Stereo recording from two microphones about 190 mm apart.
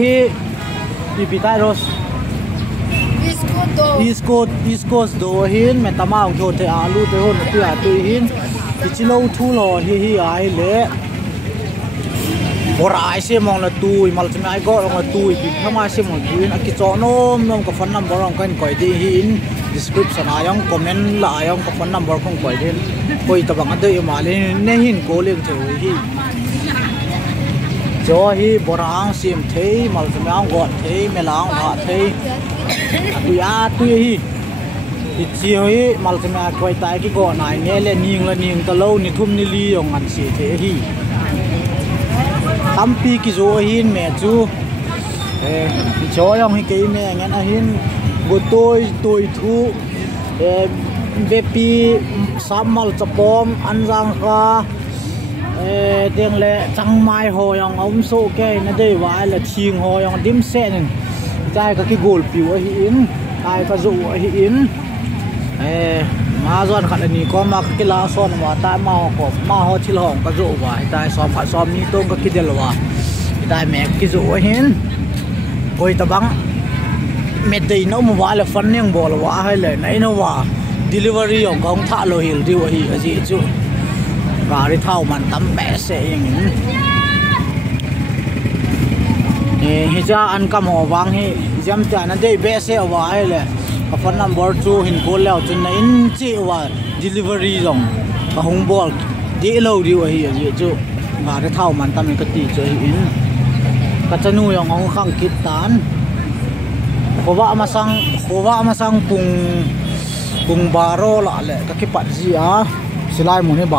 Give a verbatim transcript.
hi pitaros East Coast East Coast do hin me tamang tho te alu te hon tia tu hin chilo thu lo hi hi ai le borai se mong na tu mal chme ai go ong tu bi thama se mong hin aki cho nom nom ka phone number ong kan koi di hin description ayong comment la ayong ka phone number kong koi din koi tabang ade ma le ne hin ko leng che hi cho hi borang sim thei mal chme ang go thei melang ha thei tu ya tu hi ti chiu hi mal chme koi tai ki go nai ne le ning la ning ta lo ni thum ni li ong an si the hi tampi ki zo hin me chu eh cho yong hi ke me ngan a hin go toi toi thu eh bepi samal chapom anjang kha eh deng le changmai ho yong om so ke na dei wa la thing ho yong dim sen chai ka ki gol piu a hi in ai ka zo a hi in eh ma zon khat ani ko ma ki la son wa ta ma ko ma ho chil hong ka zo wa tai som pha som ni tong ka ki del wa tai me ki zo hin koi ta bang me dei no mo wa la fan neng bol wa hai le nai no wa delivery ong gong tha lo hil di wa hi a ji chu ga ri thau man tam pe se ing eh hi cha an kam ho wang hi jam ta na dei be se wa hai le ka phone number chu hin ko leo chun na in chi wa delivery jong ka hong bol di lo di wa hi a ji chu ga ri thau man tam ka ti chu in ka chanu yong ong khang kit tan khowa masang khowa masang pung pung baro la le ka ki pat ji a silai mu ne ba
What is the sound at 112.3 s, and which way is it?
Speech, 25° left (ahead or behind).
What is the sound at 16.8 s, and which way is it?
Speech, centre (ahead or behind).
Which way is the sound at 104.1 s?
5° right (ahead or behind).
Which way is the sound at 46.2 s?
10° right (ahead or behind).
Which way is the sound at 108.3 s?
5° left (ahead or behind).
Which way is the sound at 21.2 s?
Centre (ahead or behind).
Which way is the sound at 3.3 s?
45° left (ahead or behind).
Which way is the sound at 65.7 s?
10° right (ahead or behind).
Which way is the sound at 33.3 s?
5° right (ahead or behind).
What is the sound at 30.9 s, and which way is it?
Speech, 5° right (ahead or behind).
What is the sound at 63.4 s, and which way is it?
Speech, 15° right (ahead or behind).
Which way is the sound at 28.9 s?
Centre (ahead or behind).